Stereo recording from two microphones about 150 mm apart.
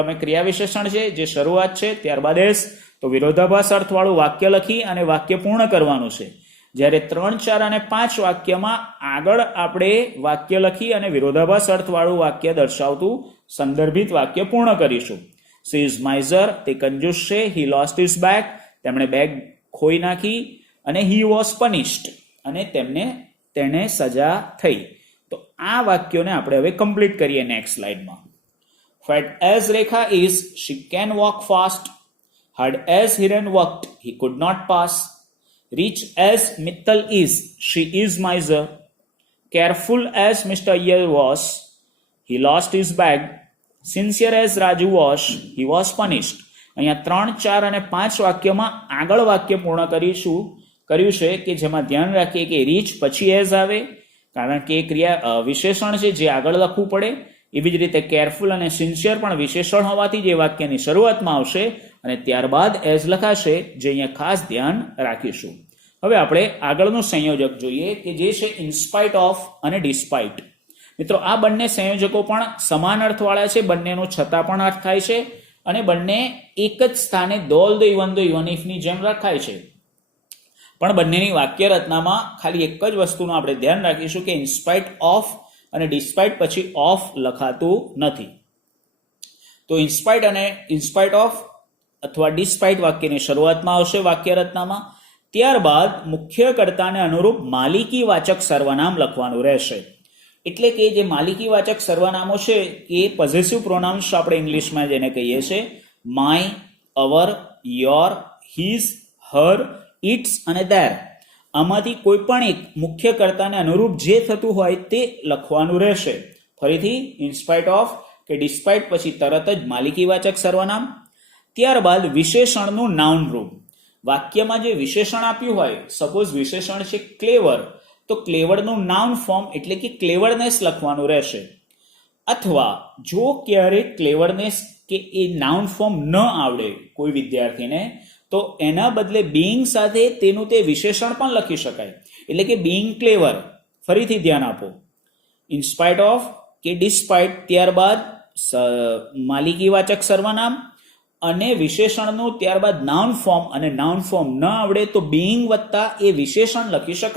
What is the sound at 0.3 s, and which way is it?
A man's voice, 35° right (ahead or behind).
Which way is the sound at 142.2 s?
60° right (ahead or behind).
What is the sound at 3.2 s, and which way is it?
A man's voice, 35° right (ahead or behind).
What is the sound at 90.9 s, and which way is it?
Speech, 45° right (ahead or behind).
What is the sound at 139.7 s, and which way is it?
Speech, 40° right (ahead or behind).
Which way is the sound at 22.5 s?
55° right (ahead or behind).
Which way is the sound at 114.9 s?
45° right (ahead or behind).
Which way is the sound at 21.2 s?
30° right (ahead or behind).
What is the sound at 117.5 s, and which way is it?
Speech, 45° right (ahead or behind).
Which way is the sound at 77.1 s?
35° right (ahead or behind).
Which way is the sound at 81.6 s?
55° right (ahead or behind).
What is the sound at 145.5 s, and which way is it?
Speech, 45° right (ahead or behind).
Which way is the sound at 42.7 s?
10° left (ahead or behind).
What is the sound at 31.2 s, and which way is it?
Speech, 40° right (ahead or behind).